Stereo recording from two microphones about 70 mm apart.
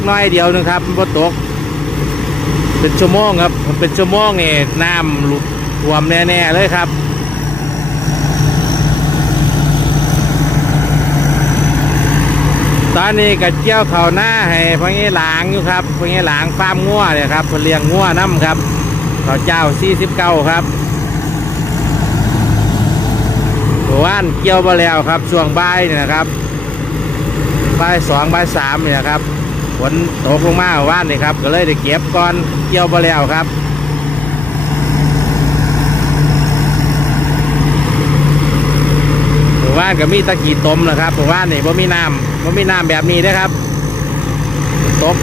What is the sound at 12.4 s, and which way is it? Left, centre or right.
Speech, left.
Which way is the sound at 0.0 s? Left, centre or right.
Left.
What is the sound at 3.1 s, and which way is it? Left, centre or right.
Speech, left.